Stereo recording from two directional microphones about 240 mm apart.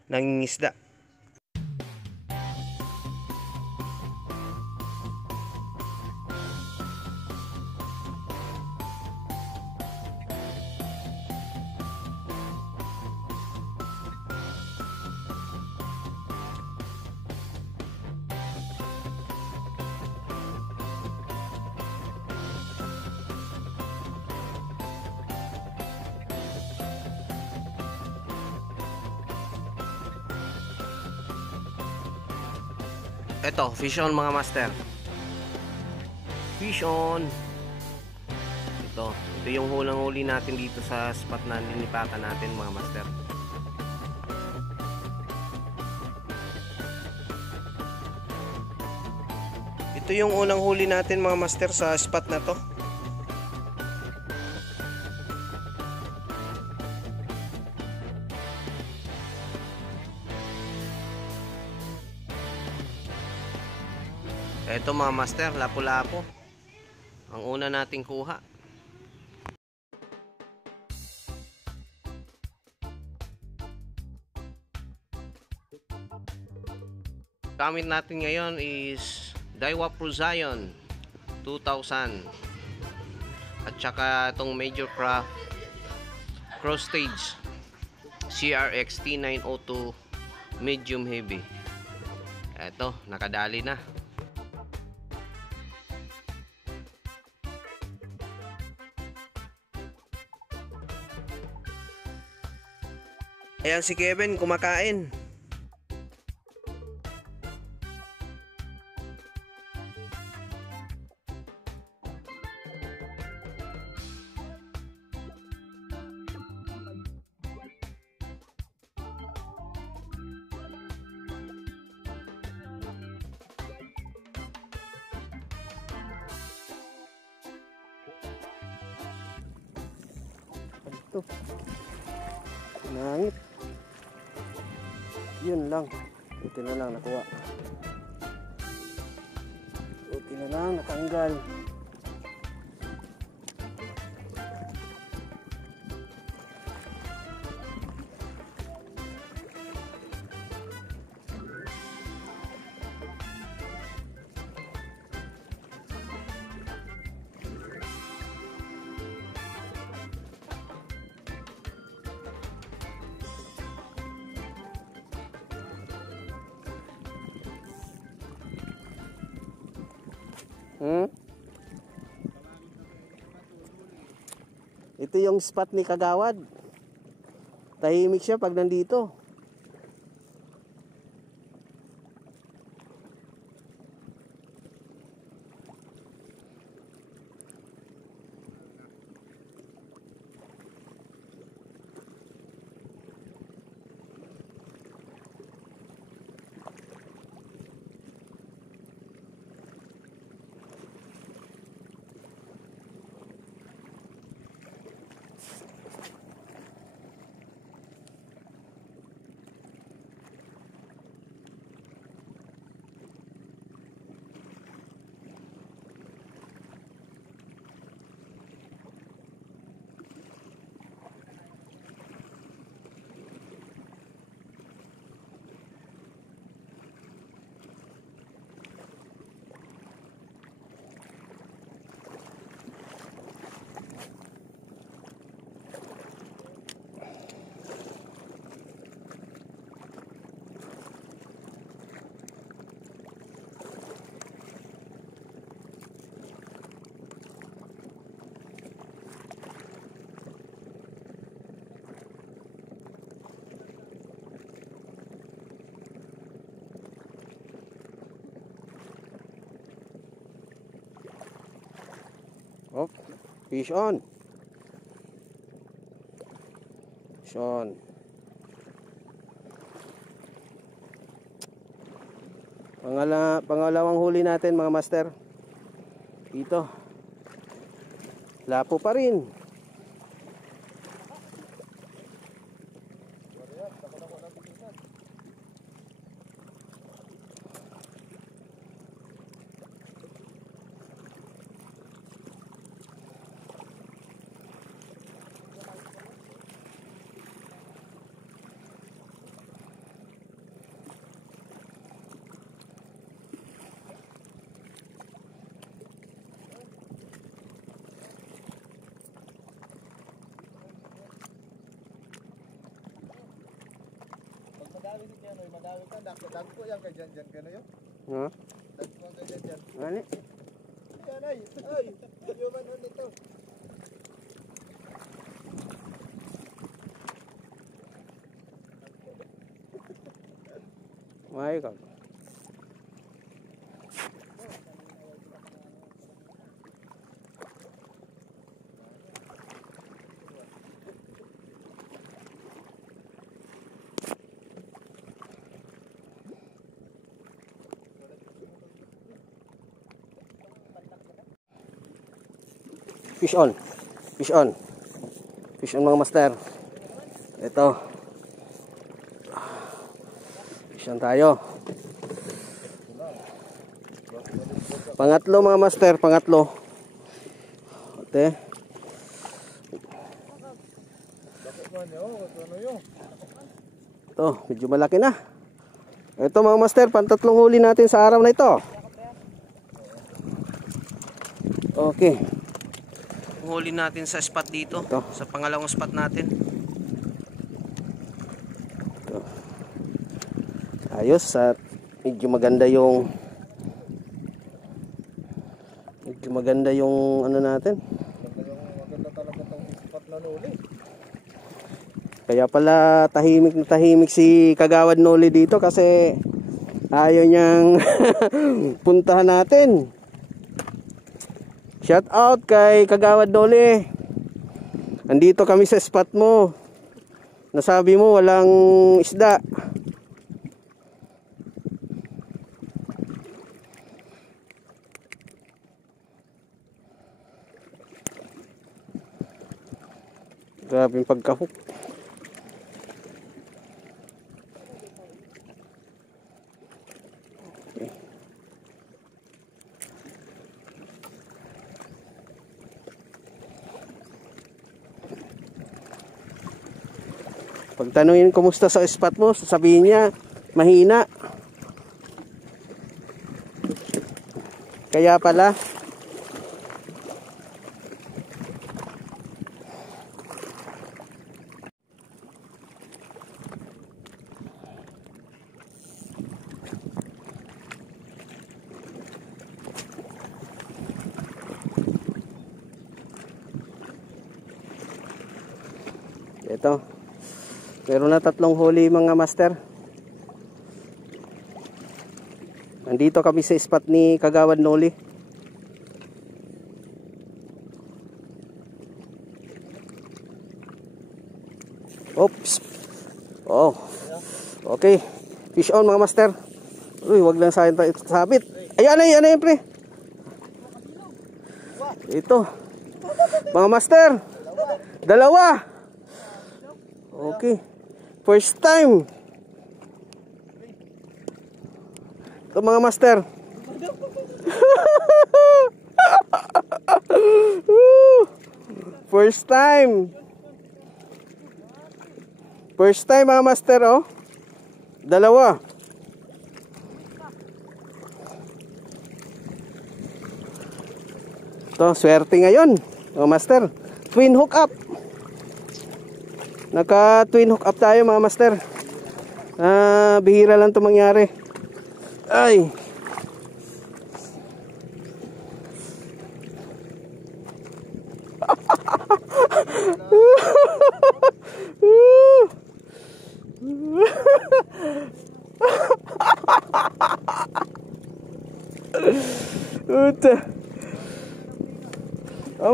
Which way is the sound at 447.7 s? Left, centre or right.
Centre.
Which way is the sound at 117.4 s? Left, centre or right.
Centre.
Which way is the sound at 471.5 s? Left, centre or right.
Centre.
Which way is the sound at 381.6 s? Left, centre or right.
Centre.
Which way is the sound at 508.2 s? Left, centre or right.
Centre.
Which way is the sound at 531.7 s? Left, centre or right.
Centre.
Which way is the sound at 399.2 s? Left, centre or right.
Right.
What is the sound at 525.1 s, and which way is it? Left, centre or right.
Speech, centre.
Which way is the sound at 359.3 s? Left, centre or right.
Centre.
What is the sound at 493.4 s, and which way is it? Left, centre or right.
Speech, centre.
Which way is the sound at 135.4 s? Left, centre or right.
Centre.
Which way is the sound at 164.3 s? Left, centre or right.
Centre.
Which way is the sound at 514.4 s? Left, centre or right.
Centre.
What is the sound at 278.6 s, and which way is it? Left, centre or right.
Speech, centre.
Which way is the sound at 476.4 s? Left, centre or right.
Centre.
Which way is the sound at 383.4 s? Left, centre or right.
Centre.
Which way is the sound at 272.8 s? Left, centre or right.
Centre.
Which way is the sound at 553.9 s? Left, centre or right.
Centre.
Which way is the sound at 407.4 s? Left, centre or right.
Centre.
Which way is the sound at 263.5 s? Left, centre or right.
Centre.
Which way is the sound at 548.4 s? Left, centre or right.
Centre.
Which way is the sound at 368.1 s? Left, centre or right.
Centre.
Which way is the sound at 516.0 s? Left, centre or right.
Centre.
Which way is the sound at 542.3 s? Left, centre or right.
Centre.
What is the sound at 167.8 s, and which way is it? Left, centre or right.
Music, centre.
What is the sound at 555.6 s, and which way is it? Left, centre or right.
Bird, centre.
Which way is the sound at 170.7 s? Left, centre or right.
Centre.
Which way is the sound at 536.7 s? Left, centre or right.
Centre.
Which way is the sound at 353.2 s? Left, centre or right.
Centre.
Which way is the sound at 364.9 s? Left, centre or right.
Centre.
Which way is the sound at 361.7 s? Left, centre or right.
Centre.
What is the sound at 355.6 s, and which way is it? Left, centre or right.
Speech, centre.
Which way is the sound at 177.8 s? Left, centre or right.
Centre.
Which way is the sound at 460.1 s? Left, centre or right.
Centre.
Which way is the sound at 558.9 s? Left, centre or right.
Centre.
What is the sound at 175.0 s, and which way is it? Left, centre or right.
Speech, centre.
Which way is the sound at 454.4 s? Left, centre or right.
Left.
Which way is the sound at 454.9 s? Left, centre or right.
Centre.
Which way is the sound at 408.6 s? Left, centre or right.
Centre.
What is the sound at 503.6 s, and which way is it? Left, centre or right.
Speech, centre.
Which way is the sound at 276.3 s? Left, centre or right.
Centre.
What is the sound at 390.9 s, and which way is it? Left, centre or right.
Speech, centre.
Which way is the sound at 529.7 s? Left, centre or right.
Left.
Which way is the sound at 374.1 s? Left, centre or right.
Centre.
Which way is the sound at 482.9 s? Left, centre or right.
Centre.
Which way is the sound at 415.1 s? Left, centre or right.
Centre.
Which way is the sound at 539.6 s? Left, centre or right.
Centre.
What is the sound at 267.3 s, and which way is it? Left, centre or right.
Speech, centre.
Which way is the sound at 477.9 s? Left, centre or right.
Centre.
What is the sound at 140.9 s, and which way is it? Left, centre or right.
Speech, centre.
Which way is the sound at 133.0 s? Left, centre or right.
Centre.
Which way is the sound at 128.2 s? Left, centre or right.
Centre.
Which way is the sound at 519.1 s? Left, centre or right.
Centre.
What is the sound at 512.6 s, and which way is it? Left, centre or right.
Speech, centre.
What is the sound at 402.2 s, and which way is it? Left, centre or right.
Speech, centre.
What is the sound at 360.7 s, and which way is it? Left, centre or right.
Speech, centre.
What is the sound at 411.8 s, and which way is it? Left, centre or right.
Speech, centre.